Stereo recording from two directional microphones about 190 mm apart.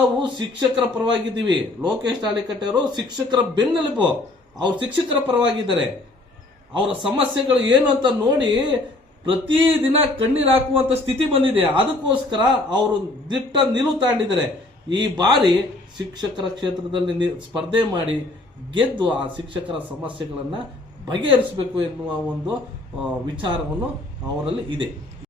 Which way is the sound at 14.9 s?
25° right (ahead or behind).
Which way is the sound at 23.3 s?
25° right (ahead or behind).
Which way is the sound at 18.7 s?
25° right (ahead or behind).